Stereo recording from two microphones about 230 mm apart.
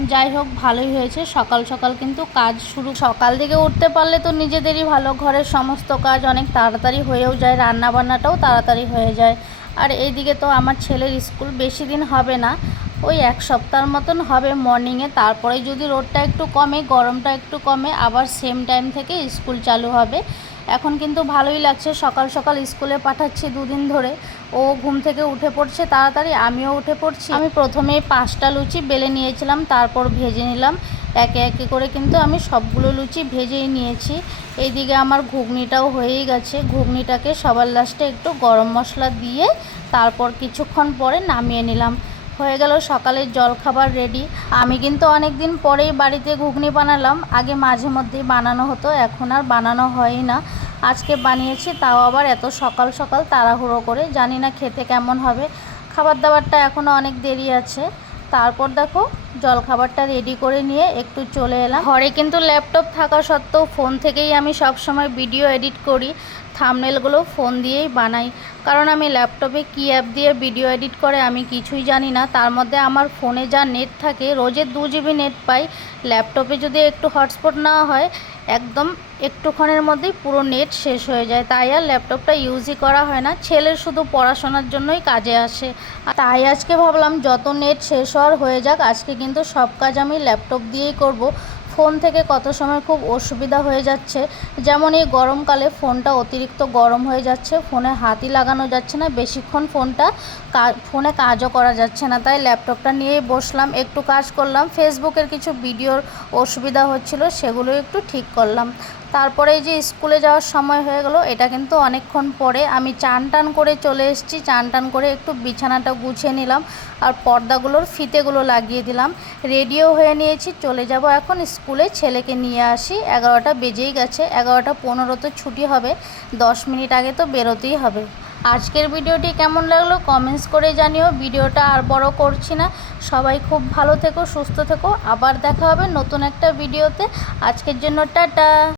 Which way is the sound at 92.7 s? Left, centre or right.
Centre.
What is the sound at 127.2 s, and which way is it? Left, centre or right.
A woman's voice, centre.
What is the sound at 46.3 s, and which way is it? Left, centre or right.
A woman's voice, left.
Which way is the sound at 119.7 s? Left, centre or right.
Centre.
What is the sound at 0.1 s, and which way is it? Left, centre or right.
Speech, left.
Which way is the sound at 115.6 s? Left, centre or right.
Centre.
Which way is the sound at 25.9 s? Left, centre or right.
Centre.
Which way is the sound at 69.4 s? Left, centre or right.
Centre.